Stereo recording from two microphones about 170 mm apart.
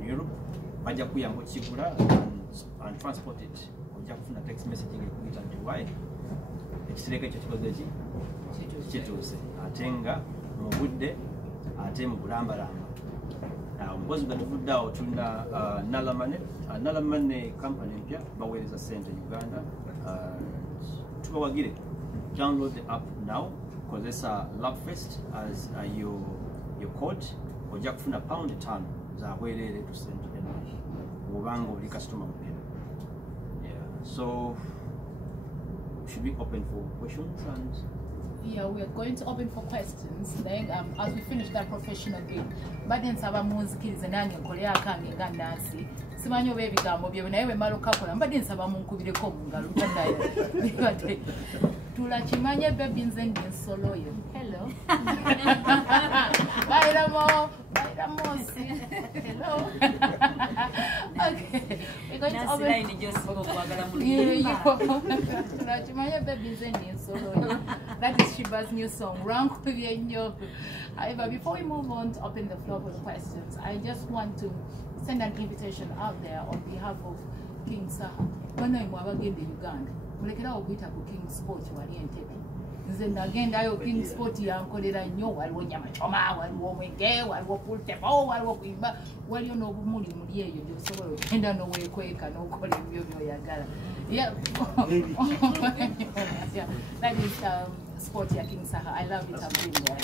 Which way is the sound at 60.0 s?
10° left (ahead or behind).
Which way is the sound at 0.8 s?
15° right (ahead or behind).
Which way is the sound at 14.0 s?
10° right (ahead or behind).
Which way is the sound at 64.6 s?
20° left (ahead or behind).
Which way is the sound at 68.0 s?
15° left (ahead or behind).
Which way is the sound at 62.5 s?
Centre (ahead or behind).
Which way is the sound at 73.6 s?
20° left (ahead or behind).